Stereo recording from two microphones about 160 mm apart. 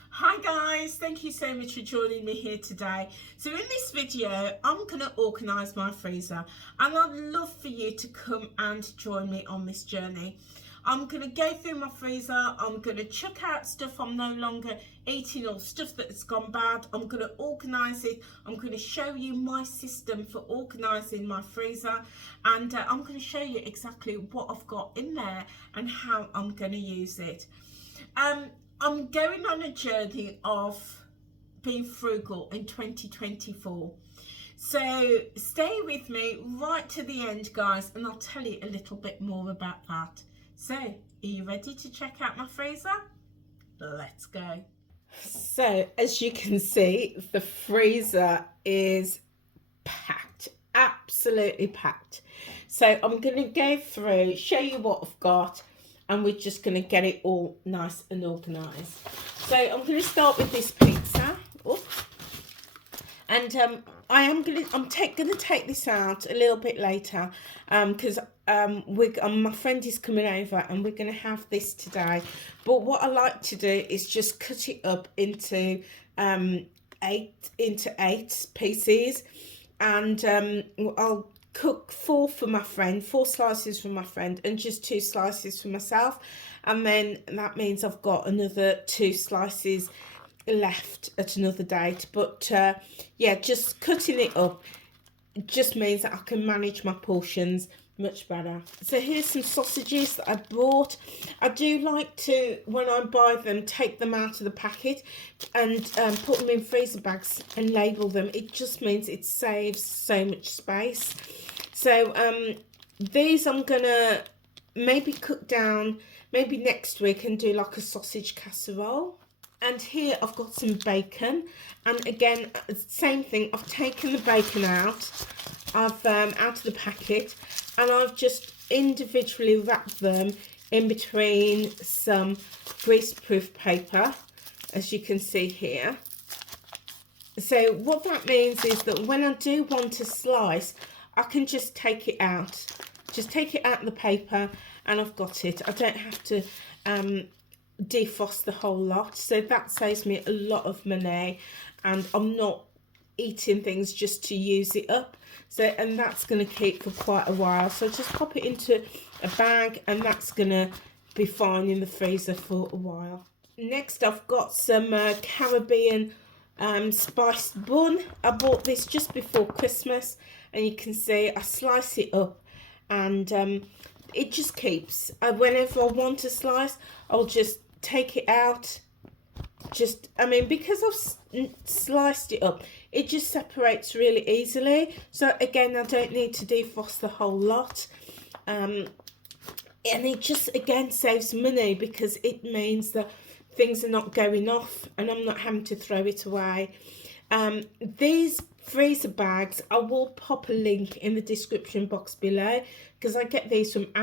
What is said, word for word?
Hi guys, thank you so much for joining me here today. So in this video I'm going to organise my freezer and I'd love for you to come and join me on this journey. I'm going to go through my freezer, I'm going to chuck out stuff I'm no longer eating or stuff that's gone bad. I'm going to organise it, I'm going to show you my system for organising my freezer, and uh, I'm going to show you exactly what I've got in there and how I'm going to use it. Um, I'm going on a journey of being frugal in twenty twenty-four. So stay with me right to the end, guys, and I'll tell you a little bit more about that. So, are you ready to check out my freezer? Let's go. So, as you can see, the freezer is packed, absolutely packed. So I'm going to go through, show you what I've got, and we're just going to get it all nice and organised. So I'm going to start with this pizza. Oops. And um, I am going to, I'm take, going to take this out a little bit later because um, um, we, um, my friend is coming over and we're going to have this today. But what I like to do is just cut it up into um, eight into eight pieces, and um, I'll cook four for my friend, four slices for my friend, and just two slices for myself. And then that means I've got another two slices left at another date. But uh, yeah, just cutting it up just means that I can manage my portions much better. So here's some sausages that I bought. I do like to, when I buy them, take them out of the packet and um, put them in freezer bags and label them. It just means it saves so much space. So um, these I'm gonna maybe cook down maybe next week and do like a sausage casserole. And here I've got some bacon, and again, same thing, I've taken the bacon out, I've um, out of the packet, and I've just individually wrapped them in between some greaseproof paper, as you can see here. So what that means is that when I do want to slice, I can just take it out, just take it out of the paper, and I've got it. I don't have to um, defrost the whole lot, so that saves me a lot of money, and I'm not eating things just to use it up. So, and that's going to keep for quite a while, so just pop it into a bag and that's going to be fine in the freezer for a while. Next I've got some uh, Caribbean um, spiced bun. I bought this just before Christmas, and you can see I slice it up, and um, it just keeps, uh, whenever I want to slice, I'll just take it out. Just, I mean, because I've sliced it up, it just separates really easily. So again, I don't need to defrost the whole lot. Um, and it just, again, saves money because it means that things are not going off and I'm not having to throw it away. Um, these freezer bags, I will pop a link in the description box below because I get these from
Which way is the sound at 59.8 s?
50° left (ahead or behind).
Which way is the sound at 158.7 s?
55° left (ahead or behind).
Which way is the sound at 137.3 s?
60° left (ahead or behind).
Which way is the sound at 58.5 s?
35° left (ahead or behind).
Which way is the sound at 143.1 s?
60° left (ahead or behind).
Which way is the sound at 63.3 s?
55° left (ahead or behind).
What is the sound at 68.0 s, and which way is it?
Speech, 55° left (ahead or behind).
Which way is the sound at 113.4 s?
55° left (ahead or behind).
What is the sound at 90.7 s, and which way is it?
Speech, 55° left (ahead or behind).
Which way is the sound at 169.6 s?
55° left (ahead or behind).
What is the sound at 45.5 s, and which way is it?
A woman's voice, 45° left (ahead or behind).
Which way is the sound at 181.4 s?
55° left (ahead or behind).